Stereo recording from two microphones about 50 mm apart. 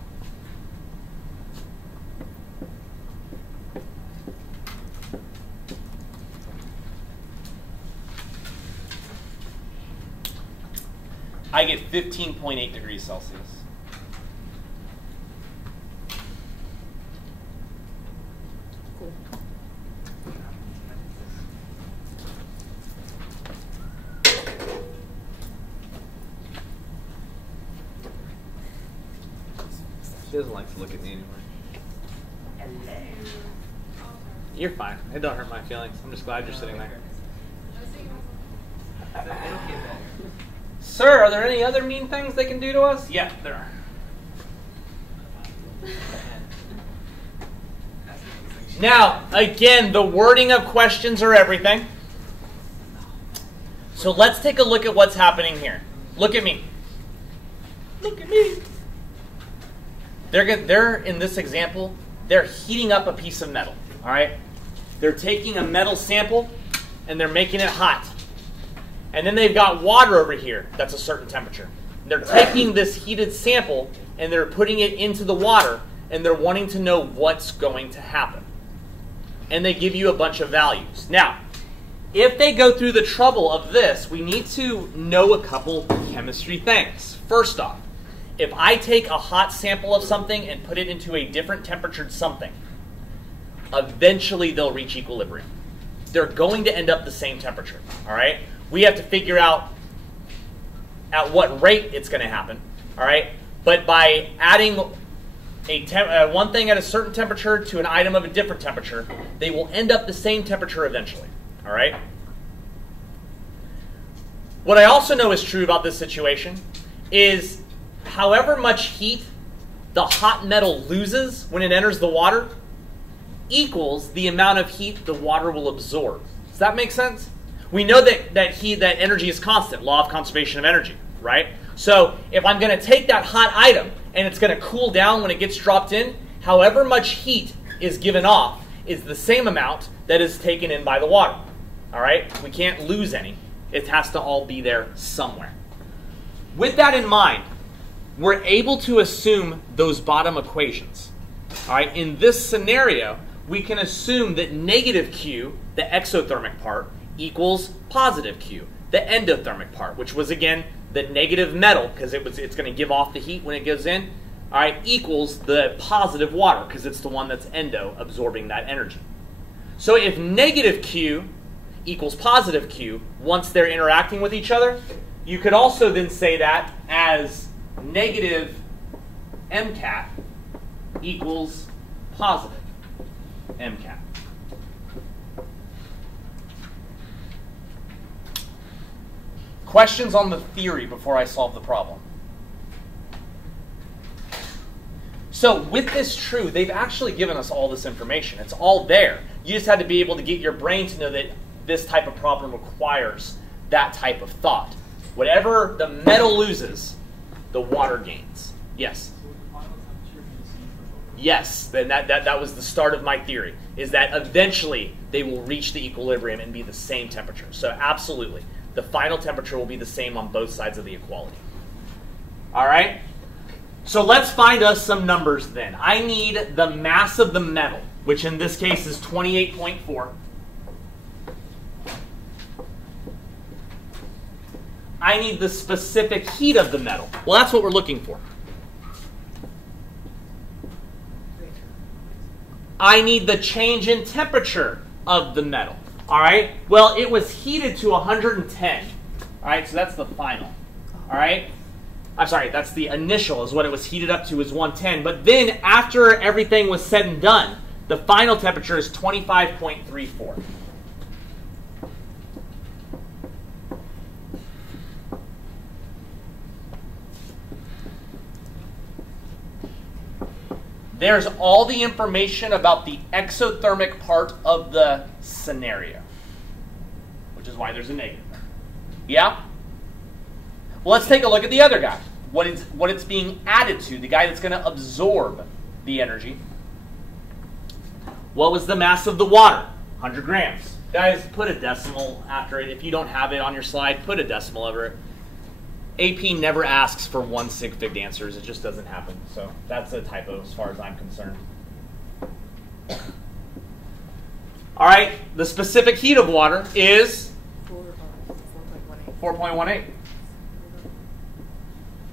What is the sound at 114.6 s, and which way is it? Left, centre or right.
A man's voice, centre.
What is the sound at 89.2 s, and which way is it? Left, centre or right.
Speech, centre.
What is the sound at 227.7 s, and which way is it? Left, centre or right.
Speech, centre.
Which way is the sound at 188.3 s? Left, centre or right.
Centre.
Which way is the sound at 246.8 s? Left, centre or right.
Right.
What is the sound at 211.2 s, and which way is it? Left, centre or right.
Speech, centre.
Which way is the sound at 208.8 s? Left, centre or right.
Centre.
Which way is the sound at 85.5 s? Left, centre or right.
Left.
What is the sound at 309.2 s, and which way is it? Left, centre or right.
Speech, centre.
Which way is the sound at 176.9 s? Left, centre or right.
Left.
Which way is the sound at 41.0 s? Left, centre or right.
Centre.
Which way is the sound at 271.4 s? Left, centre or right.
Centre.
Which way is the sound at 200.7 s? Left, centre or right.
Centre.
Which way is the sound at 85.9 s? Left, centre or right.
Left.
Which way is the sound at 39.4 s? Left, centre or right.
Left.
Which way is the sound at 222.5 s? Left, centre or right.
Centre.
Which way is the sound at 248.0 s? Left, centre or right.
Centre.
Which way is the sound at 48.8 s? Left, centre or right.
Centre.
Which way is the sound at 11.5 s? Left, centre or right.
Left.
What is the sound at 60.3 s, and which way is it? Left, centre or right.
A man's voice, centre.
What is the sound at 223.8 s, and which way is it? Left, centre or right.
Speech, centre.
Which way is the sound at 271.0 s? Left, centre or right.
Centre.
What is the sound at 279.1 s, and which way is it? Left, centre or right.
Speech, centre.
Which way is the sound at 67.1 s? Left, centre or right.
Centre.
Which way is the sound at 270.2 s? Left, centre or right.
Centre.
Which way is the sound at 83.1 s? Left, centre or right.
Centre.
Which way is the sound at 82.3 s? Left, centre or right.
Centre.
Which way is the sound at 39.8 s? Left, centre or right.
Left.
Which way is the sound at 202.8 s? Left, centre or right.
Centre.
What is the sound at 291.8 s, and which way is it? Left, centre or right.
Speech, right.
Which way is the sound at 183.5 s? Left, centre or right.
Centre.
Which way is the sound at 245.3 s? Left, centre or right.
Centre.